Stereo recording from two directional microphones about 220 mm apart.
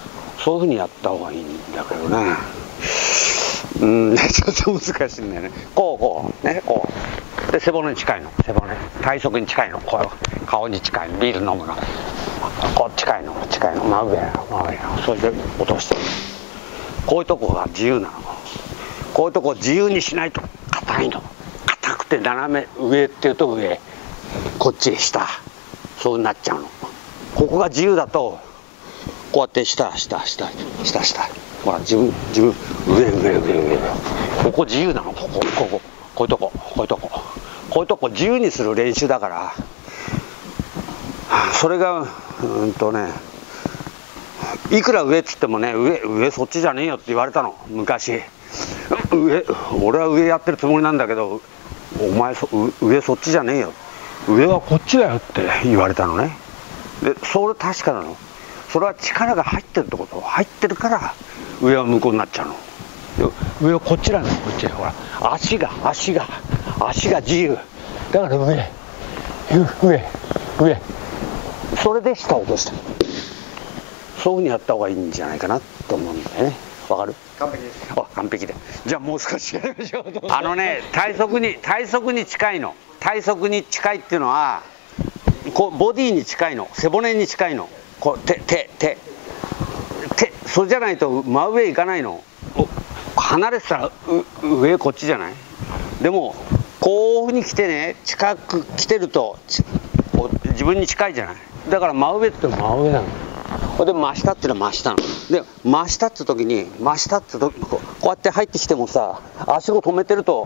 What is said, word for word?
そういうふうにやった方がいいんだけどね。うん、ちょっと難しいんだよね。こうこうね、こうで背骨に近いの、背骨体側に近いの、こう顔に近いの、ビール飲むのこう近いの近いの真上真上それで落として、こういうとこが自由なの。こういうとこを自由にしないと硬いの。硬くて斜め上っていうと上、こっち下、そうなっちゃうの。ここが自由だとこうやって下下下下下、ほら自分自分上上上上、ここ自由なの。こここここういうとここういうとここういうとこ自由にする練習だから、それがうんとね、いくら上っつってもね、上上そっちじゃねえよって言われたの昔。上俺は上やってるつもりなんだけど、お前そ上そっちじゃねえよ、上はこっちだよって言われたのね。でそれ確かなの。それは力が入ってるってこと、入ってるから上は向こうになっちゃうの。上はこっちなの、こっち。ほら足が足が足が自由だから上上上、それで下を落とした。そういうふうにやった方がいいんじゃないかなと思うんだよね。わかる？完璧です。あ、完璧で。じゃあもう少しやりましょう。あのね、体側に体側に近いの。体側に近いっていうのはこうボディに近いの、背骨に近いの。こう手手手手、それじゃないと真上行かないの。離れてたら上こっちじゃない。でもこういうふうに来てね、近く来てると自分に近いじゃない。だから真上って真上なの。で真下っていうのは真下なの。で真下って時に真下って時こうやって入ってきてもさ、足を止めてると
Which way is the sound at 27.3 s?
30° left (ahead or behind).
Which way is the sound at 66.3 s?
15° left (ahead or behind).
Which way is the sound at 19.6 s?
10° left (ahead or behind).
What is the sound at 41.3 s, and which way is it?
Speech, 15° left (ahead or behind).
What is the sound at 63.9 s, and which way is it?
Speech, 10° left (ahead or behind).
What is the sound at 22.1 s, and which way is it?
Speech, 15° left (ahead or behind).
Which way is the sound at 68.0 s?
20° left (ahead or behind).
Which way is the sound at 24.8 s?
10° left (ahead or behind).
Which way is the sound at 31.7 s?
30° left (ahead or behind).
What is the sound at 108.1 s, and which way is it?
Speech, 10° left (ahead or behind).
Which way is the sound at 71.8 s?
15° left (ahead or behind).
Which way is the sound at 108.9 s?
25° left (ahead or behind).